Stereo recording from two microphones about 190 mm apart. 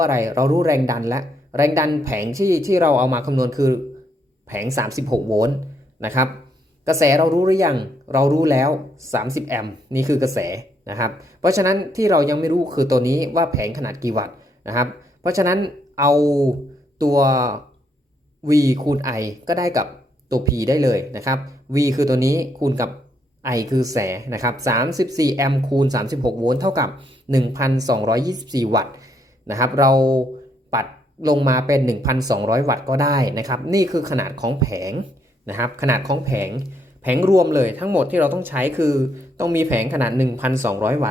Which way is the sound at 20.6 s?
20° right (ahead or behind).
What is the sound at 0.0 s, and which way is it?
Speech, 15° right (ahead or behind).